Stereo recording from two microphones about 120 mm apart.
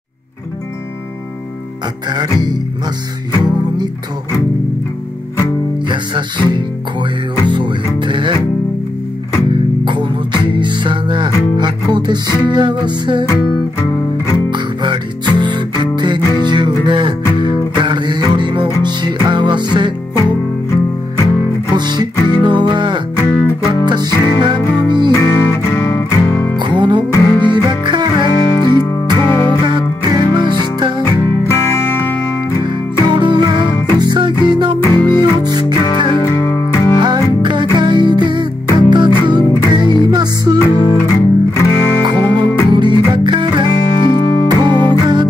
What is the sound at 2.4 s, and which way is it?
Music, 35° right (ahead or behind).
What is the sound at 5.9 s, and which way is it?
Music, 40° right (ahead or behind).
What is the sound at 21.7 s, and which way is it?
Music, 40° right (ahead or behind).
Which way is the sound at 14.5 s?
40° right (ahead or behind).